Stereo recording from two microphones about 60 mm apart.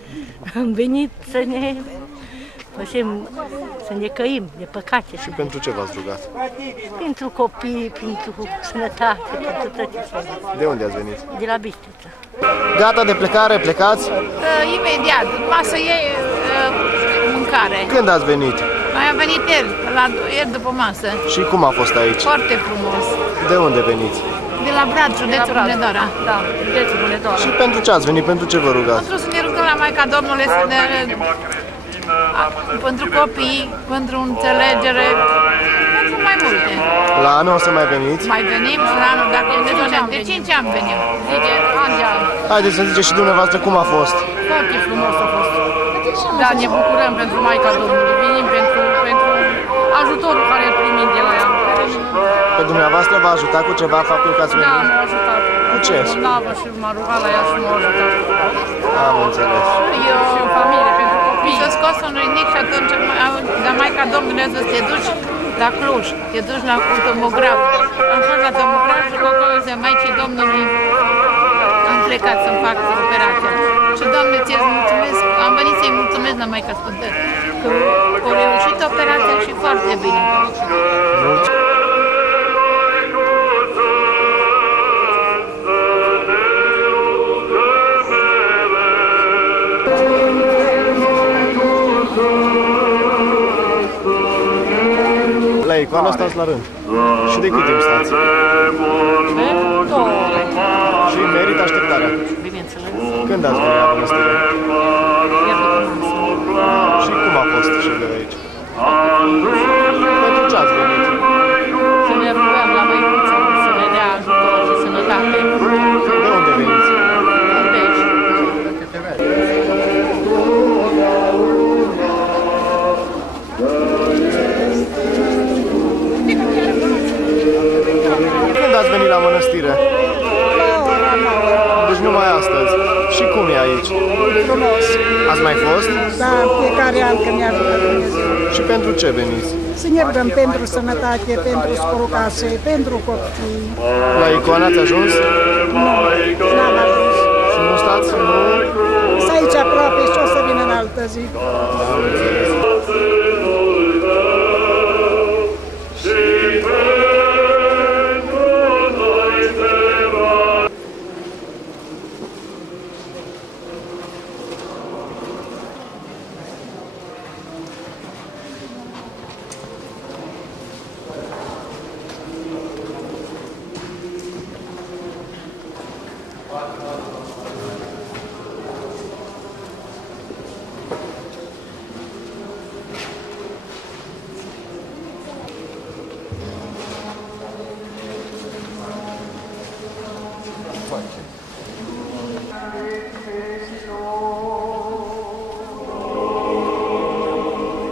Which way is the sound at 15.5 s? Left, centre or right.
Centre.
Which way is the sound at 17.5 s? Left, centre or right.
Centre.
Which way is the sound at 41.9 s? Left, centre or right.
Right.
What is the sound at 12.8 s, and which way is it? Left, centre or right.
Speech, centre.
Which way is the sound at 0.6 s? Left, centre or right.
Centre.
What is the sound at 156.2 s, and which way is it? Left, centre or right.
Chant, right.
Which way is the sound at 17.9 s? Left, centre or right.
Centre.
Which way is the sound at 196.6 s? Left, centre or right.
Left.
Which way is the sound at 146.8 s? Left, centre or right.
Left.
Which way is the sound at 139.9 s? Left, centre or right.
Centre.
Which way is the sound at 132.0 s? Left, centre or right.
Left.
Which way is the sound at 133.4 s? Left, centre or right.
Left.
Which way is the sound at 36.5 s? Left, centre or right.
Right.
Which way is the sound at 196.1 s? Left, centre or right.
Left.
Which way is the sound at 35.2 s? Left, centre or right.
Right.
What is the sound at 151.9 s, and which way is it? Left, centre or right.
Chant, left.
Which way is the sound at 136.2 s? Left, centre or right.
Centre.